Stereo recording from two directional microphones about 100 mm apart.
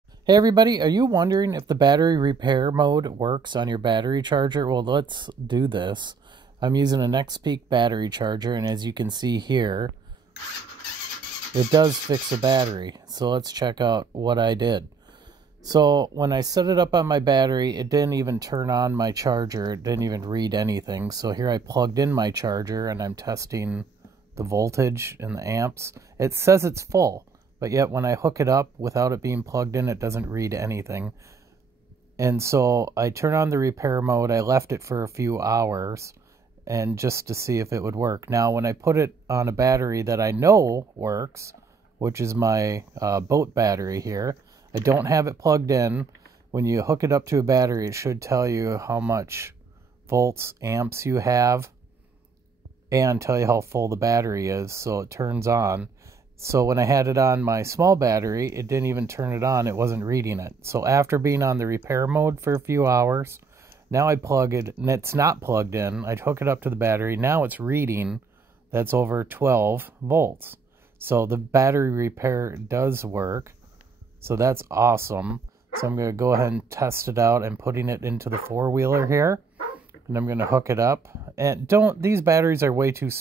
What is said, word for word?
Hey everybody, are you wondering if the battery repair mode works on your battery charger? Well, let's do this. I'm using a NextPeak battery charger, and as you can see here, it does fix a battery. So let's check out what I did. So when I set it up on my battery, it didn't even turn on my charger. It didn't even read anything. So here I plugged in my charger and I'm testing the voltage and the amps. It says it's full. But yet when I hook it up without it being plugged in, it doesn't read anything. And so I turned on the repair mode. I left it for a few hours and just to see if it would work. Now when I put it on a battery that I know works, which is my uh, boat battery here, I don't have it plugged in. When you hook it up to a battery, it should tell you how much volts, amps you have, and tell you how full the battery is, so it turns on. So when I had it on my small battery, it didn't even turn it on. It wasn't reading it. So after being on the repair mode for a few hours, now I plug it, and it's not plugged in. I'd hook it up to the battery. Now it's reading. That's over twelve volts. So the battery repair does work. So that's awesome. So I'm going to go ahead and test it out and putting it into the four-wheeler here. And I'm going to hook it up. And don't, these batteries are way too small.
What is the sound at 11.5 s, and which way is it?
Speech, 45° right (ahead or behind).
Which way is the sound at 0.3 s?
40° right (ahead or behind).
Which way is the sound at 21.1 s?
40° right (ahead or behind).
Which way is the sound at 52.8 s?
30° right (ahead or behind).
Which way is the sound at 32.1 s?
30° right (ahead or behind).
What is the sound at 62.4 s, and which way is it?
Speech, 25° right (ahead or behind).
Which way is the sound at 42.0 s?
30° right (ahead or behind).